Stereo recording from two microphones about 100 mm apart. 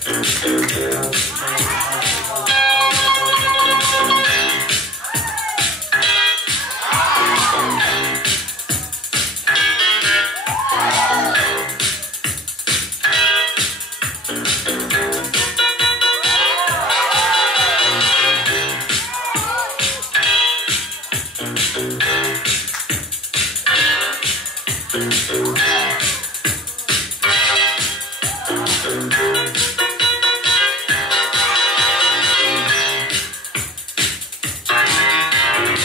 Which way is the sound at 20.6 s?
65° left (ahead or behind).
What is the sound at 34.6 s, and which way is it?
Music, centre (ahead or behind).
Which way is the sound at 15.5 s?
Centre (ahead or behind).